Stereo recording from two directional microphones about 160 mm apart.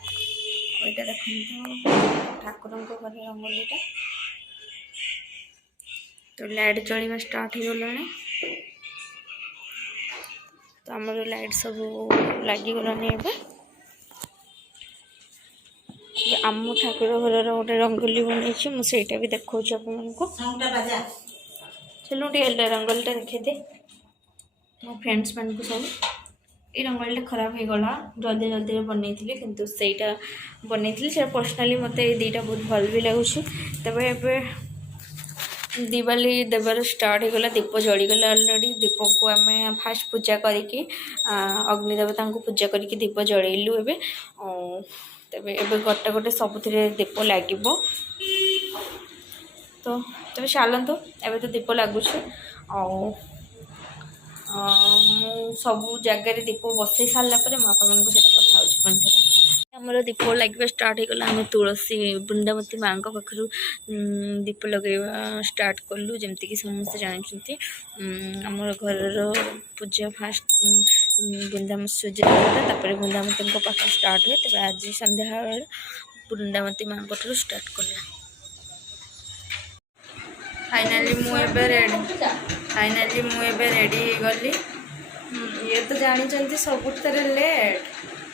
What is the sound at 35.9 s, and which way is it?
A woman's voice, 5° right (ahead or behind).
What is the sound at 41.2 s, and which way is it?
A woman's voice, 5° right (ahead or behind).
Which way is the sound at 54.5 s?
5° left (ahead or behind).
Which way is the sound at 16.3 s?
Centre (ahead or behind).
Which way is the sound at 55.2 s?
10° right (ahead or behind).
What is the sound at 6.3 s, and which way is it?
Speech, centre (ahead or behind).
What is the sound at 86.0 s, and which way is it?
A woman's voice, 20° left (ahead or behind).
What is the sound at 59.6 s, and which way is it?
Speech, 10° right (ahead or behind).